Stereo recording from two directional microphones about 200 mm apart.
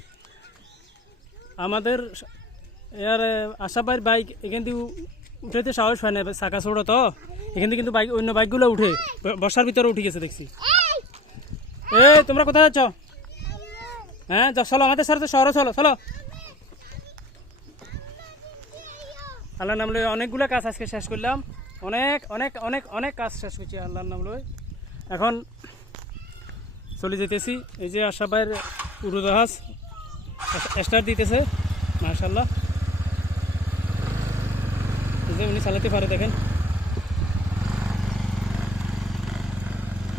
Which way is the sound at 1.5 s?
30° left (ahead or behind).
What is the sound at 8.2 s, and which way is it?
Speech, 20° left (ahead or behind).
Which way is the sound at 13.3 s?
55° left (ahead or behind).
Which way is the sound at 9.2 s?
40° left (ahead or behind).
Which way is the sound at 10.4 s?
25° right (ahead or behind).